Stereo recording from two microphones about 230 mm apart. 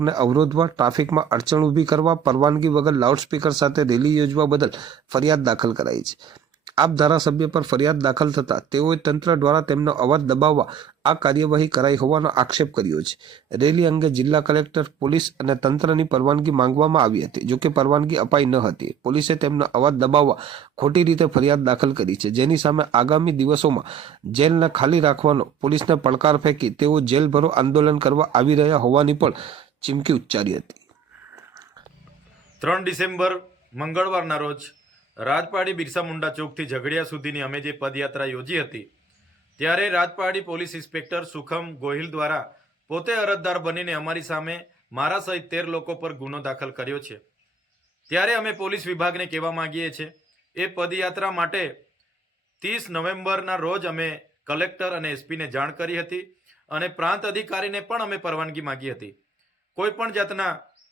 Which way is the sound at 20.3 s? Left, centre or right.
Right.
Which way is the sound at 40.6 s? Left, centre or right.
Centre.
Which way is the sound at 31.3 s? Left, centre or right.
Centre.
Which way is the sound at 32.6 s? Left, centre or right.
Centre.